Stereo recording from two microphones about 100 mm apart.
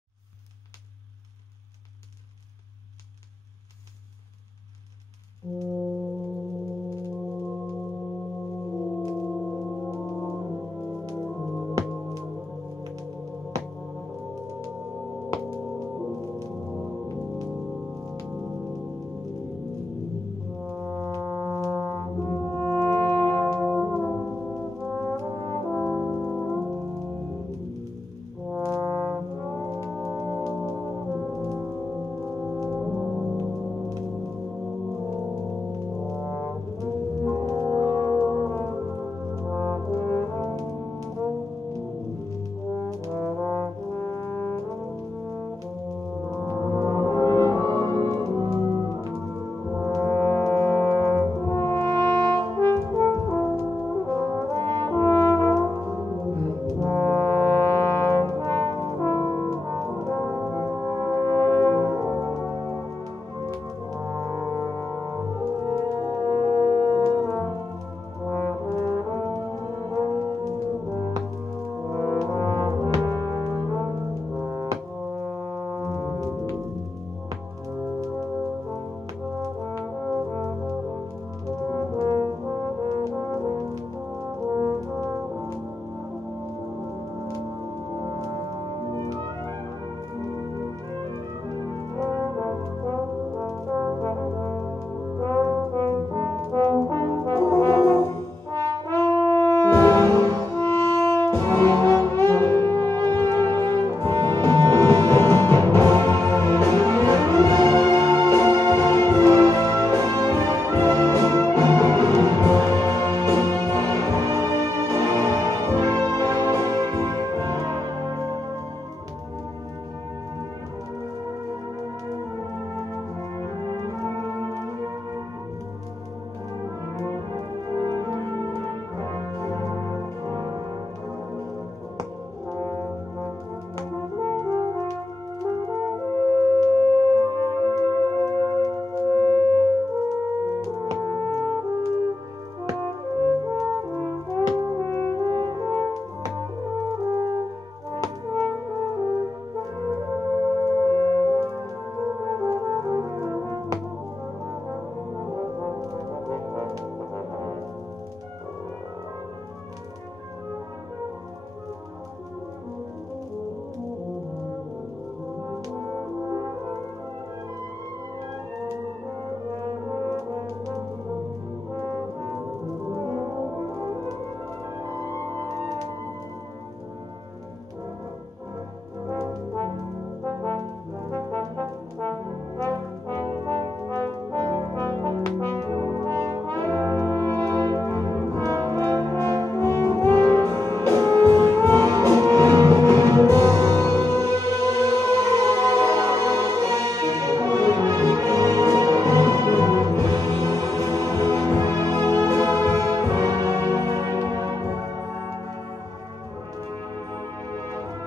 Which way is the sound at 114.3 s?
35° right (ahead or behind).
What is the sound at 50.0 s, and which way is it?
Brass instrument, 20° left (ahead or behind).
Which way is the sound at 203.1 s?
40° right (ahead or behind).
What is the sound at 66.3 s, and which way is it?
Brass instrument, 55° right (ahead or behind).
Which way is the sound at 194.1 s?
40° right (ahead or behind).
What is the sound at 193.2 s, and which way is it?
Music, 25° left (ahead or behind).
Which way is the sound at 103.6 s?
45° right (ahead or behind).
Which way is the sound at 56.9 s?
25° left (ahead or behind).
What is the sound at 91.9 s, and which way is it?
Brass instrument, 40° right (ahead or behind).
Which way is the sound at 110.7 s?
25° left (ahead or behind).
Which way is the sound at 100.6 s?
25° left (ahead or behind).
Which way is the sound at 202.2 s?
25° left (ahead or behind).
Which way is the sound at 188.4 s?
40° right (ahead or behind).